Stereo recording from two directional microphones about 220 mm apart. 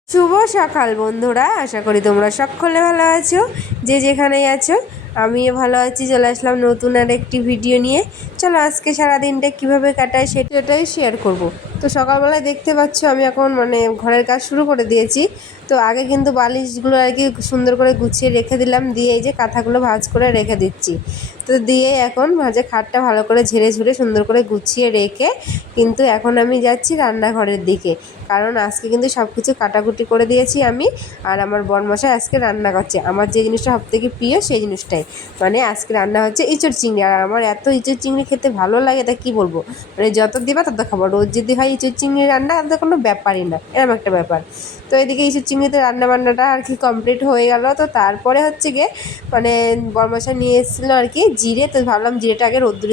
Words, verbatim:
শুভ সকাল বন্ধুরা, আশা করি তোমরা সকলে ভালো আছো। যে যেখানেই আছো আমিও ভালো আছি। চলে আসলাম নতুন আর একটি ভিডিও নিয়ে। চলো আজকে সারাদিনটা কীভাবে কাটায় সেটাই শেয়ার করব। তো সকালবেলায় দেখতে পাচ্ছ আমি এখন মানে ঘরের কাজ শুরু করে দিয়েছি। তো আগে কিন্তু বালিশগুলো আর কি সুন্দর করে গুছিয়ে রেখে দিলাম, দিয়ে এই যে কাঁথাগুলো ভাঁজ করে রেখে দিচ্ছি। তো দিয়ে এখন ভাজে খাটটা ভালো করে ঝেড়ে ঝুড়ে সুন্দর করে গুছিয়ে রেখে কিন্তু এখন আমি যাচ্ছি রান্নাঘরের দিকে, কারণ আজকে কিন্তু সব কিছু কাটাকুটি করে দিয়েছি আমি। আর আমার বরমশাই আজকে রান্না করছে আমার যে জিনিসটা সব থেকে প্রিয় সেই জিনিসটাই, মানে আজকে রান্না হচ্ছে ইঁচড় চিংড়ি। আর আমার এত ইঁচড় চিংড়ি খেতে ভালো লাগে তা কী বলবো, মানে যত দিবা তত খাবো। রোজ যদি হয় ইঁচড় চিংড়ি রান্না তাতে কোনো ব্যাপারই না, এরকম একটা ব্যাপার। তো এদিকে ইঁচড় চিংড়িতে রান্না বান্নাটা আর কি কমপ্লিট হয়ে গেল। তো তারপরে হচ্ছে গিয়ে মানে বরমশাই নিয়ে এসেছিলো আর কি জিরে, তো ভাবলাম জিরেটা আগে রোদ্দুরে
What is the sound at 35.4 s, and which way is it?
A woman's voice, 15° left (ahead or behind).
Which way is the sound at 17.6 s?
20° left (ahead or behind).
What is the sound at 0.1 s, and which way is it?
Speech, 15° left (ahead or behind).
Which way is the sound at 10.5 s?
20° left (ahead or behind).